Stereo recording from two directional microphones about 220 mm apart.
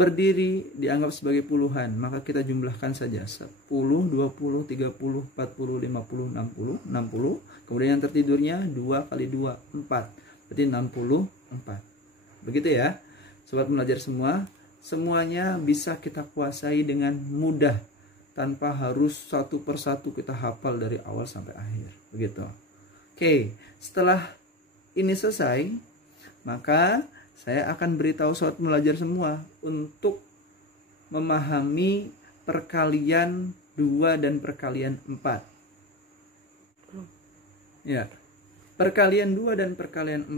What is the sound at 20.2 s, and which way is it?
Speech, 50° left (ahead or behind).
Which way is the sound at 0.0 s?
50° left (ahead or behind).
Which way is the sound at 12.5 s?
50° left (ahead or behind).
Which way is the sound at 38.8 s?
50° left (ahead or behind).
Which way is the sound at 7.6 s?
50° left (ahead or behind).